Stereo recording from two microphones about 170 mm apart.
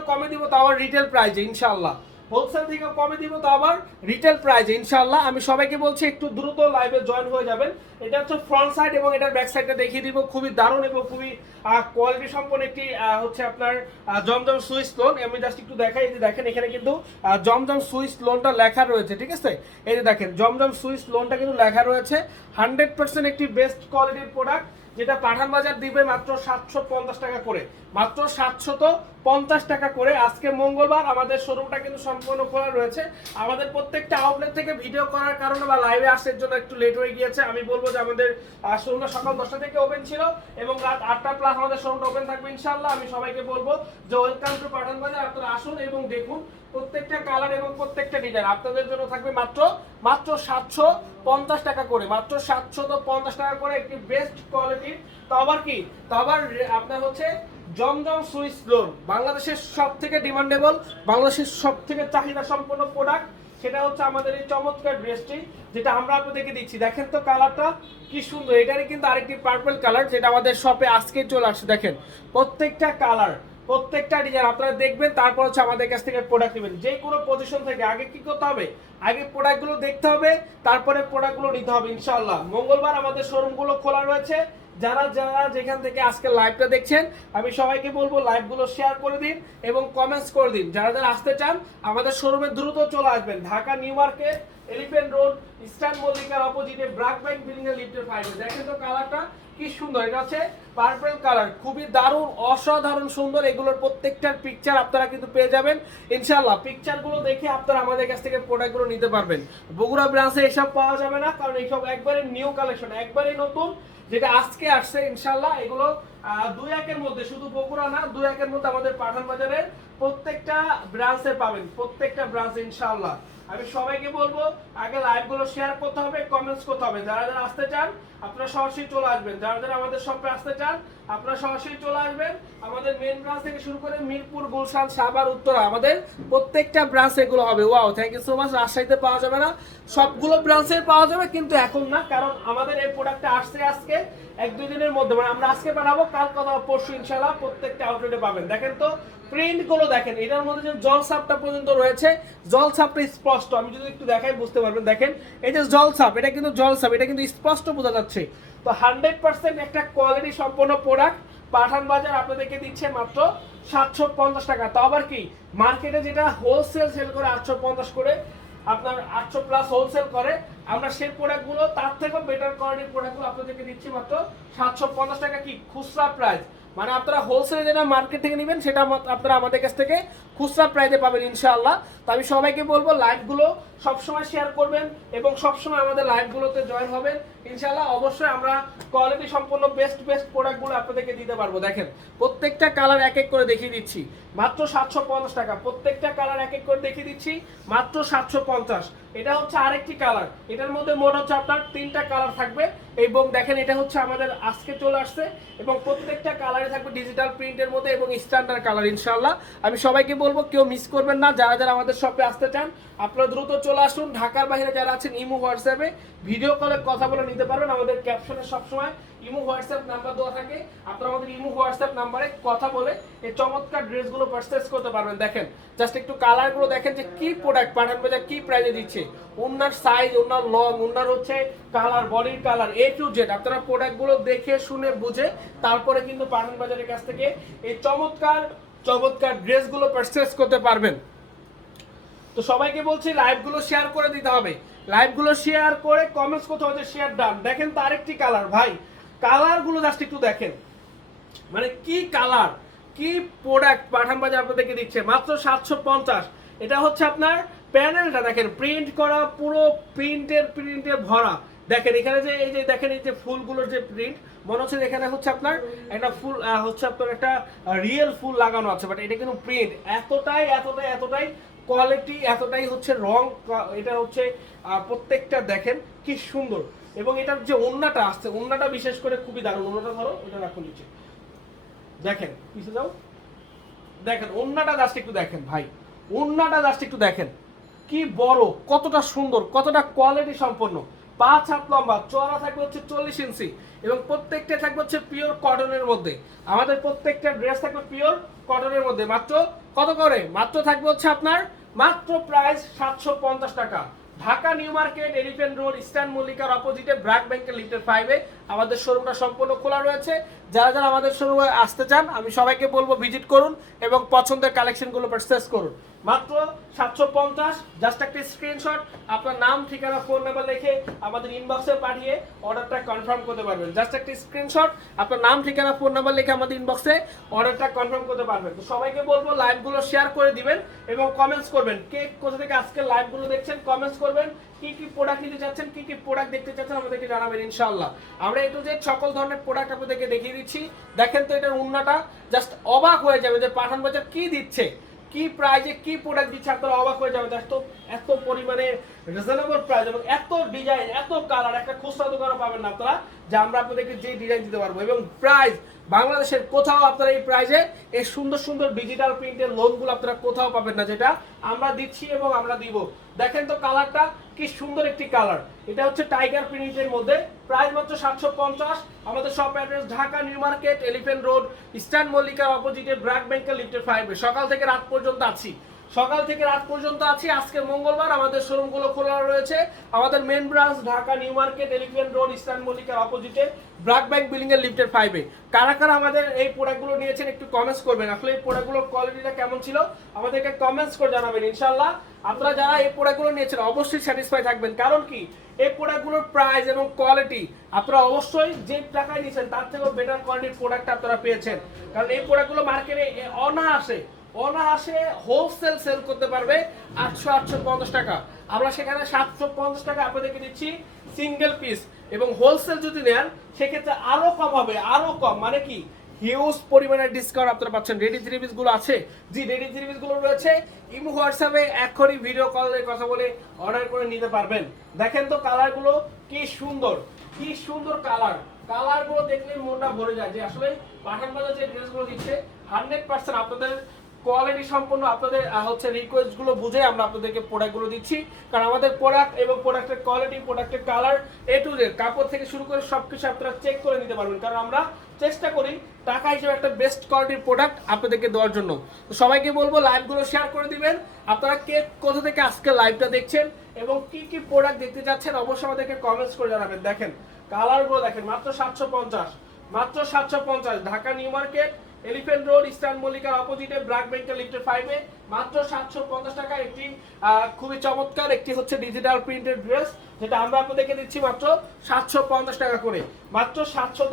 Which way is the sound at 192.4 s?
15° right (ahead or behind).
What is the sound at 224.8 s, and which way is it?
Speech, 10° right (ahead or behind).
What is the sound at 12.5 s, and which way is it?
Speech, 10° right (ahead or behind).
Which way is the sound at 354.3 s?
10° right (ahead or behind).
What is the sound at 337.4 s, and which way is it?
Speech, 10° right (ahead or behind).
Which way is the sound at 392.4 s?
10° right (ahead or behind).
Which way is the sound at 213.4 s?
15° right (ahead or behind).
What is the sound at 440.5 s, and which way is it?
A man's voice, 10° right (ahead or behind).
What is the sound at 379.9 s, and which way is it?
Speech, 10° right (ahead or behind).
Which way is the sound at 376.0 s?
10° right (ahead or behind).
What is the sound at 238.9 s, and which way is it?
A man's voice, 10° right (ahead or behind).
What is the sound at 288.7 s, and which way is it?
Speech, 10° right (ahead or behind).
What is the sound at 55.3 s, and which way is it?
Speech, 10° right (ahead or behind).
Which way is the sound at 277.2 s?
15° right (ahead or behind).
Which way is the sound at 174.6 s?
15° right (ahead or behind).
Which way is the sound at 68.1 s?
15° right (ahead or behind).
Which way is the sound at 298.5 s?
10° right (ahead or behind).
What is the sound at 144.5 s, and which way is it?
Speech, 10° right (ahead or behind).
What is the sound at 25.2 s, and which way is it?
Speech, 10° right (ahead or behind).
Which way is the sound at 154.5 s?
10° right (ahead or behind).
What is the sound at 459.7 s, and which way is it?
A woman's voice, 10° right (ahead or behind).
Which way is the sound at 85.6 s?
15° right (ahead or behind).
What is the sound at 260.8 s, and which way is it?
A man's voice, 15° right (ahead or behind).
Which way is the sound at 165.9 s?
15° right (ahead or behind).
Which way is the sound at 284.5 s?
15° right (ahead or behind).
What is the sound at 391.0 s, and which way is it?
Speech, 10° right (ahead or behind).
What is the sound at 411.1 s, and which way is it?
Speech, 10° right (ahead or behind).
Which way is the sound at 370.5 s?
10° right (ahead or behind).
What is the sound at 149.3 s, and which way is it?
Speech, 15° right (ahead or behind).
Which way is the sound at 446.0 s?
15° right (ahead or behind).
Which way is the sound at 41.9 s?
10° right (ahead or behind).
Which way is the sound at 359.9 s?
15° right (ahead or behind).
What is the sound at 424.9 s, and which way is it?
Speech, 15° right (ahead or behind).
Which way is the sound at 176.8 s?
10° right (ahead or behind).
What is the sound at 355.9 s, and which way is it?
A man's voice, 15° right (ahead or behind).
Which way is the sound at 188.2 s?
10° right (ahead or behind).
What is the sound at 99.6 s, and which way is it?
Speech, 10° right (ahead or behind).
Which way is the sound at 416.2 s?
10° right (ahead or behind).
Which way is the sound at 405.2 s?
10° right (ahead or behind).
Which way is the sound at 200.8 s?
10° right (ahead or behind).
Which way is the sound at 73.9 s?
15° right (ahead or behind).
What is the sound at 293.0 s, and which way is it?
Speech, 10° right (ahead or behind).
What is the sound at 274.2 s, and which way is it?
A man's voice, 10° right (ahead or behind).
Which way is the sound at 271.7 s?
10° right (ahead or behind).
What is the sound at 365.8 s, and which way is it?
A man's voice, 10° right (ahead or behind).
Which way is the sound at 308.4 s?
5° right (ahead or behind).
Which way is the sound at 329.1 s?
10° right (ahead or behind).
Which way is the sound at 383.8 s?
15° right (ahead or behind).